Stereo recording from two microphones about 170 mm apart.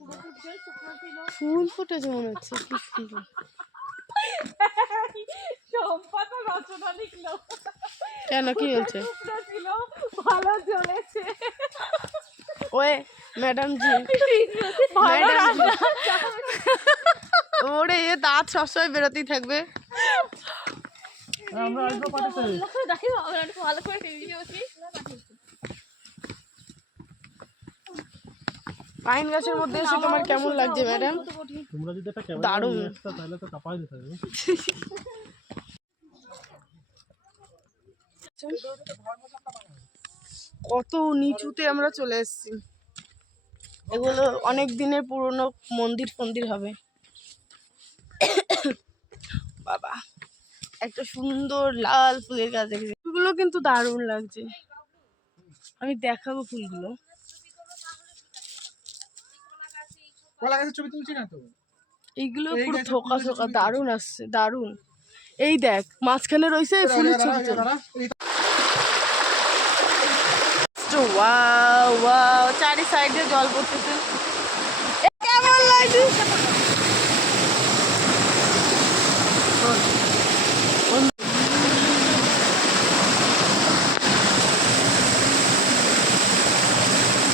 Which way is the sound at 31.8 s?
5° left (ahead or behind).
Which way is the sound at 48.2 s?
5° left (ahead or behind).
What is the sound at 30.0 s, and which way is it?
Speech, 25° left (ahead or behind).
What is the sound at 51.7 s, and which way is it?
Speech, 25° left (ahead or behind).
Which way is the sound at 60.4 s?
45° left (ahead or behind).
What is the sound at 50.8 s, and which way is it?
Speech, 5° left (ahead or behind).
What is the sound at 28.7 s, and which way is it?
Speech, 15° left (ahead or behind).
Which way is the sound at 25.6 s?
90° right.